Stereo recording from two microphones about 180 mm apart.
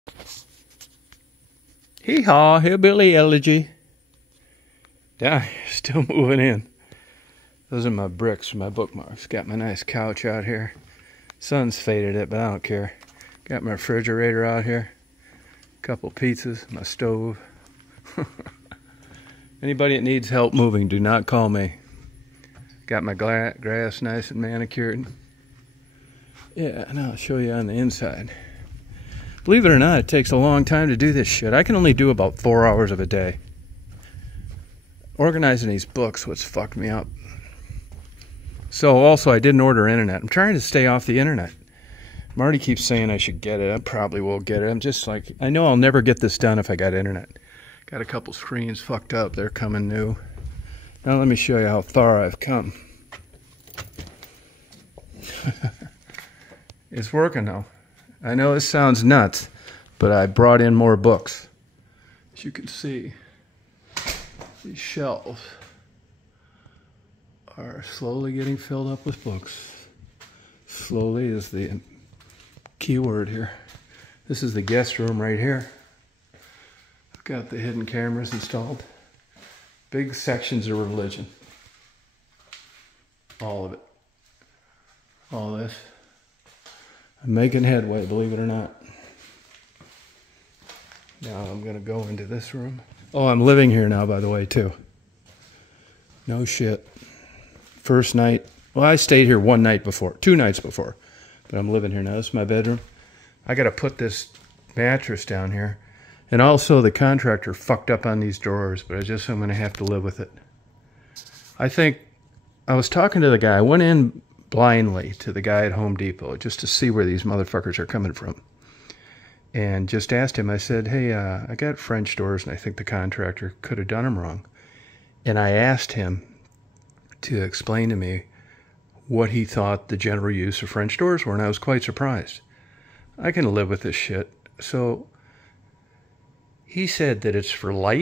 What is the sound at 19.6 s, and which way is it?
Speech, 35° left (ahead or behind).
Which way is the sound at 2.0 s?
20° left (ahead or behind).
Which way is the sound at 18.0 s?
20° left (ahead or behind).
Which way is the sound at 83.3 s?
5° left (ahead or behind).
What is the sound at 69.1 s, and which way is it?
Speech, 40° left (ahead or behind).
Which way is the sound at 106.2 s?
35° left (ahead or behind).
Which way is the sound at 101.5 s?
45° left (ahead or behind).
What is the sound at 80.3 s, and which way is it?
Speech, 30° left (ahead or behind).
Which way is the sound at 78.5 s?
20° left (ahead or behind).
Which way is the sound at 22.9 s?
15° left (ahead or behind).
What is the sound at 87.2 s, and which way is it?
Speech, 35° left (ahead or behind).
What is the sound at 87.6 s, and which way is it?
Speech, 55° left (ahead or behind).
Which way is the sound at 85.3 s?
5° left (ahead or behind).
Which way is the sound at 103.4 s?
10° left (ahead or behind).